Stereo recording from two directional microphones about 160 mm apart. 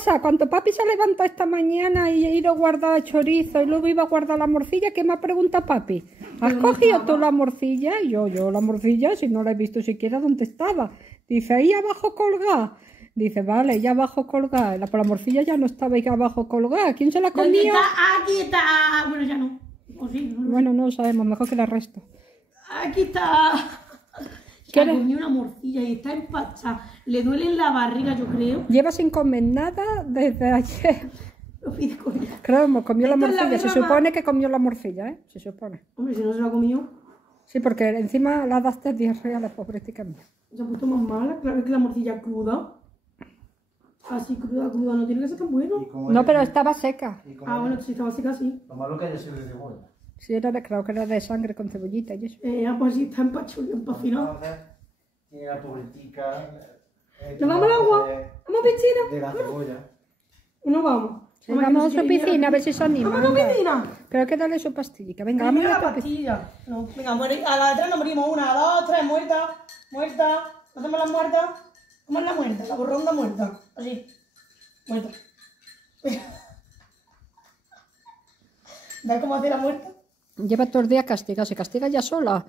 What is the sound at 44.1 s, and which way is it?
A woman's voice, 10° left (ahead or behind).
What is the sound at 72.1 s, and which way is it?
Speech, 25° left (ahead or behind).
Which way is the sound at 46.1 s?
5° right (ahead or behind).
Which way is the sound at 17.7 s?
5° left (ahead or behind).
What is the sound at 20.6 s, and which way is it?
Speech, 5° right (ahead or behind).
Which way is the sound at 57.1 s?
10° left (ahead or behind).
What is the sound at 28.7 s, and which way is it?
A woman's voice, 15° left (ahead or behind).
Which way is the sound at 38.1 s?
15° left (ahead or behind).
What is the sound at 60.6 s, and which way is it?
A woman's voice, 5° left (ahead or behind).